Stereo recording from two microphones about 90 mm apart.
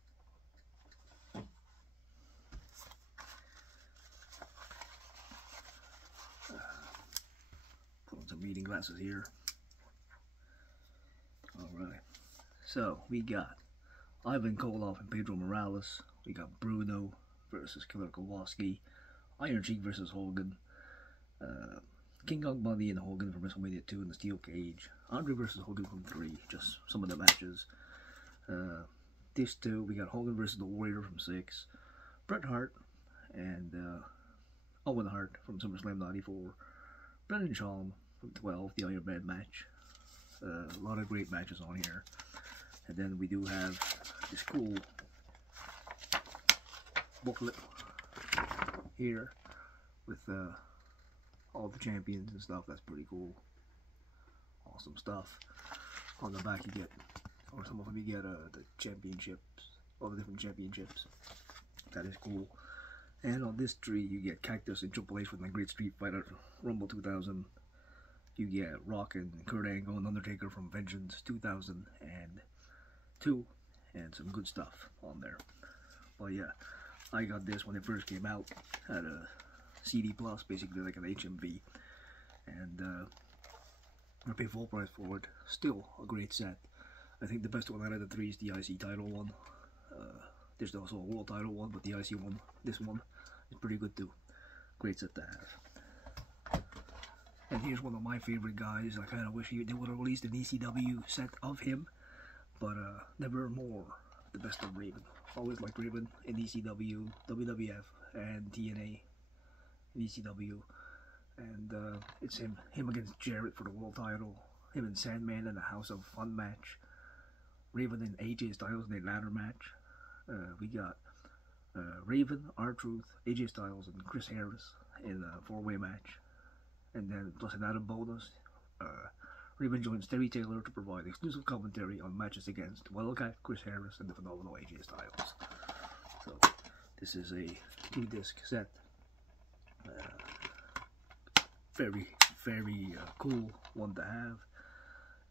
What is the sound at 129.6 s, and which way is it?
Speech, 10° left (ahead or behind).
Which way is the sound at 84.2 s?
35° right (ahead or behind).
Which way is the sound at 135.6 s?
25° right (ahead or behind).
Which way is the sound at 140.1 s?
20° right (ahead or behind).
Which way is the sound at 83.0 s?
25° right (ahead or behind).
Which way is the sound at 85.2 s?
50° right (ahead or behind).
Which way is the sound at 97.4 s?
25° right (ahead or behind).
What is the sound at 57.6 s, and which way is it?
Speech, 55° right (ahead or behind).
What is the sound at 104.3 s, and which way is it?
Speech, 15° right (ahead or behind).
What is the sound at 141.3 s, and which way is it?
Finger snapping, 20° right (ahead or behind).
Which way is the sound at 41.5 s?
25° right (ahead or behind).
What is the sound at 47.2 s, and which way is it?
Speech, 25° right (ahead or behind).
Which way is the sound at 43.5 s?
10° right (ahead or behind).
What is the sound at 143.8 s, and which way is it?
Speech, 5° right (ahead or behind).